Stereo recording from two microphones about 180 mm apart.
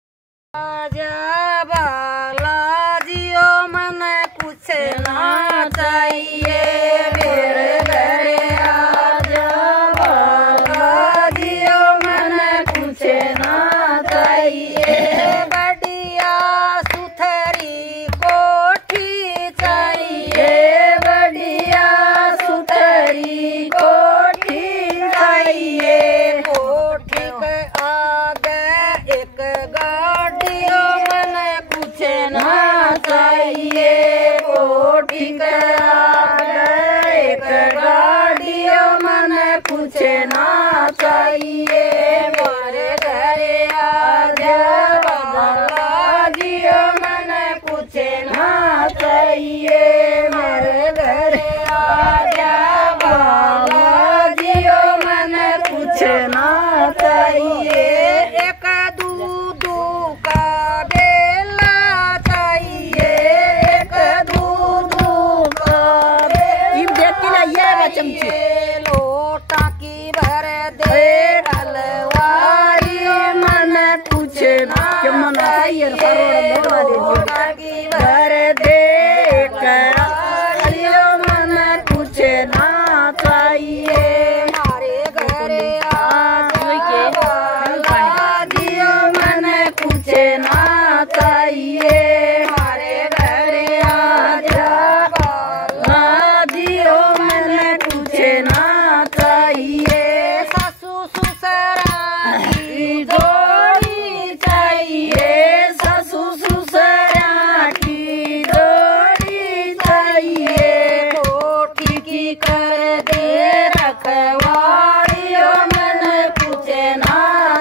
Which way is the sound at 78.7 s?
60° left (ahead or behind).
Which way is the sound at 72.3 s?
60° left (ahead or behind).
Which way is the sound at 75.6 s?
65° left (ahead or behind).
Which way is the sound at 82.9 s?
70° left (ahead or behind).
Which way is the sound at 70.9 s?
60° left (ahead or behind).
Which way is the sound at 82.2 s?
65° left (ahead or behind).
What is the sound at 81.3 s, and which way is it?
Carnatic music, 70° left (ahead or behind).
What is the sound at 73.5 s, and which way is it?
Music, 65° left (ahead or behind).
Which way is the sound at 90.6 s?
50° left (ahead or behind).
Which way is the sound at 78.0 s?
60° left (ahead or behind).